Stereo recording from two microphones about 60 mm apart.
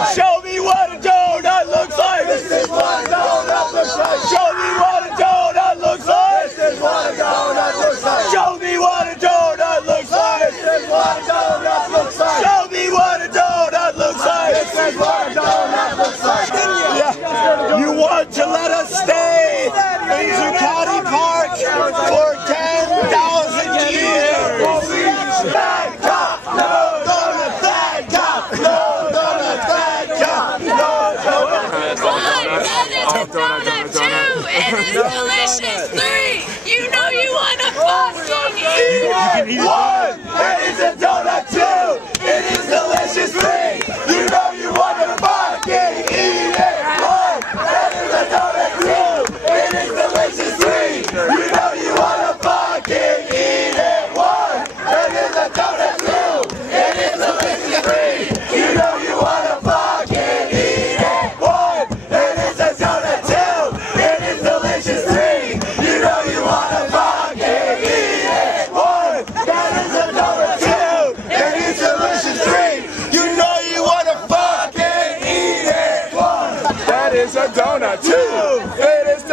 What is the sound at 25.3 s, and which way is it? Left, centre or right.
Battle cry, left.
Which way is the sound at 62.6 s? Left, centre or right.
Left.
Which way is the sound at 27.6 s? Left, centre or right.
Left.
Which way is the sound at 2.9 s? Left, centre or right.
Left.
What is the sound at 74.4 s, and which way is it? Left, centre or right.
Battle cry, centre.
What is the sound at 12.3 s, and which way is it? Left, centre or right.
Battle cry, centre.